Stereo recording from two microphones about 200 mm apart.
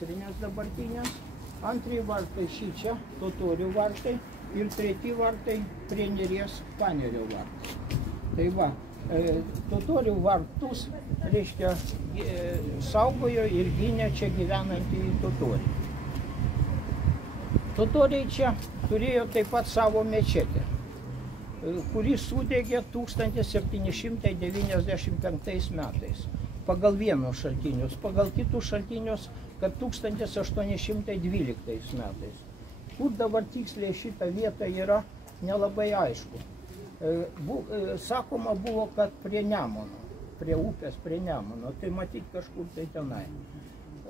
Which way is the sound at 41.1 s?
15° left (ahead or behind).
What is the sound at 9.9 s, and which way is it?
Speech, 25° right (ahead or behind).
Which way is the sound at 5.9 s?
60° right (ahead or behind).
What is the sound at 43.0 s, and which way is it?
Speech, 15° left (ahead or behind).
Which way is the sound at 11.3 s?
10° right (ahead or behind).